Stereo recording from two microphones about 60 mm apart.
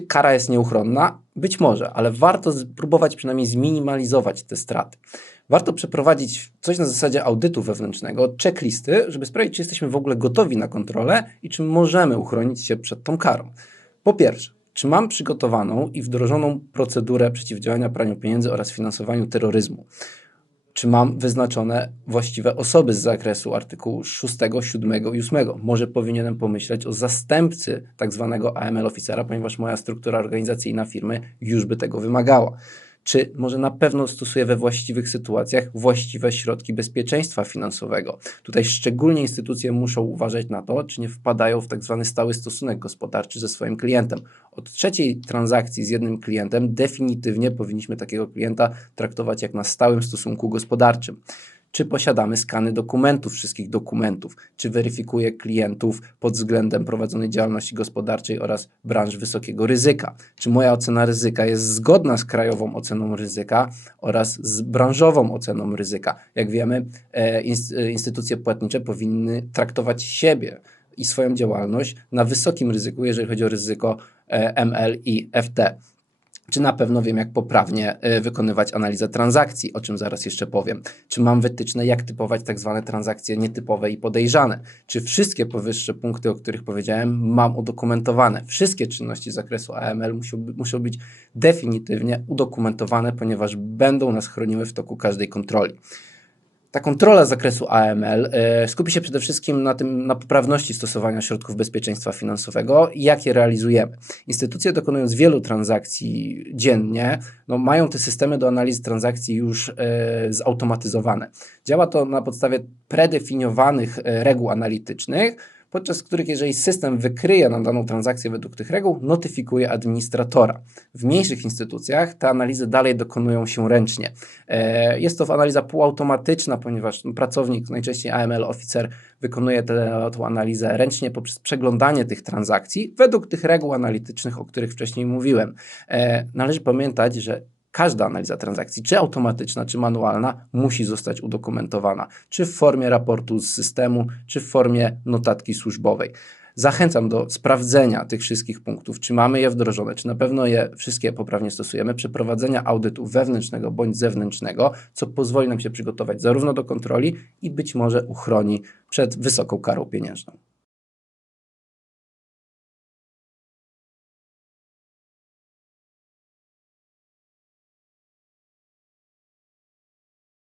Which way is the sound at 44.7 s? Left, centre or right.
Left.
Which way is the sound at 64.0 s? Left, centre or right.
Left.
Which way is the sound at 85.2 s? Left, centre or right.
Left.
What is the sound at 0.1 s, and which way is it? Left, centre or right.
Speech, left.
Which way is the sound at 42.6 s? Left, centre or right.
Left.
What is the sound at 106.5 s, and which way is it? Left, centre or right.
Speech, left.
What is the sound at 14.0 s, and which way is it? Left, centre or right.
Speech, left.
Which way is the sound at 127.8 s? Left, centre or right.
Left.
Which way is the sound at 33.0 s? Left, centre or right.
Left.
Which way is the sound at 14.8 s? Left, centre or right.
Left.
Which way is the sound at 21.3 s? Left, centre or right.
Left.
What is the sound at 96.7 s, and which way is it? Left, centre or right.
Speech, left.